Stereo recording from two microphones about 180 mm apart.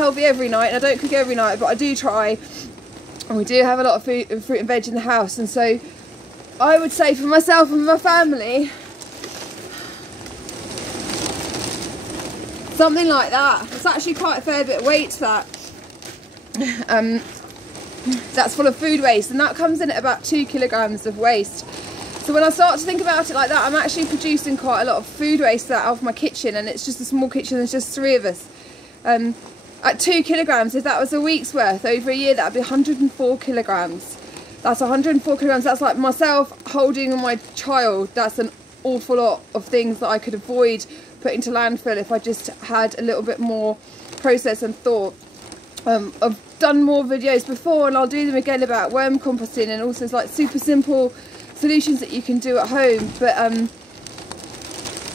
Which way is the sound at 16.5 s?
5° right (ahead or behind).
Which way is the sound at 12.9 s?
30° left (ahead or behind).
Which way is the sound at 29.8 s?
5° left (ahead or behind).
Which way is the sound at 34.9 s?
5° left (ahead or behind).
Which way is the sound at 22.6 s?
5° left (ahead or behind).